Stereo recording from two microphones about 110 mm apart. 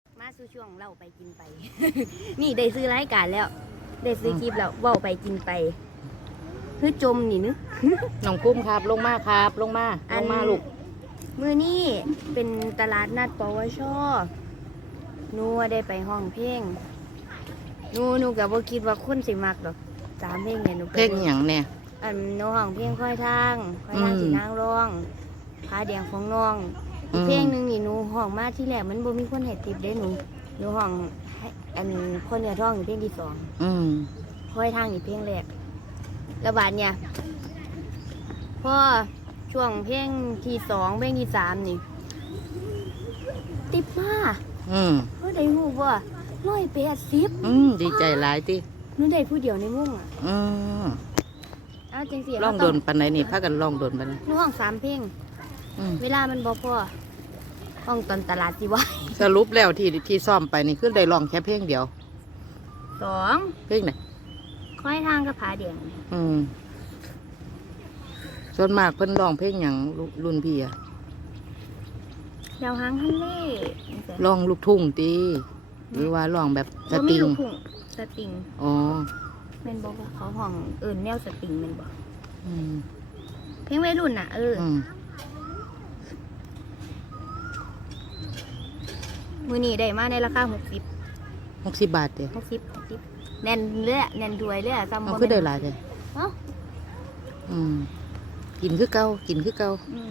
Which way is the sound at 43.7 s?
35° right (ahead or behind).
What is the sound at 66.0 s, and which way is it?
Speech, 25° right (ahead or behind).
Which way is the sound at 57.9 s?
30° right (ahead or behind).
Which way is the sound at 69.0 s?
30° right (ahead or behind).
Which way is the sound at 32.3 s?
40° right (ahead or behind).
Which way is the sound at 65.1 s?
10° right (ahead or behind).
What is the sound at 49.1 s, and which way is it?
Speech, 45° right (ahead or behind).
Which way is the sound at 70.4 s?
25° right (ahead or behind).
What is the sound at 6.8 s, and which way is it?
Speech, 25° right (ahead or behind).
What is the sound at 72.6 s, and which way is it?
Speech, 5° right (ahead or behind).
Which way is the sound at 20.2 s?
50° right (ahead or behind).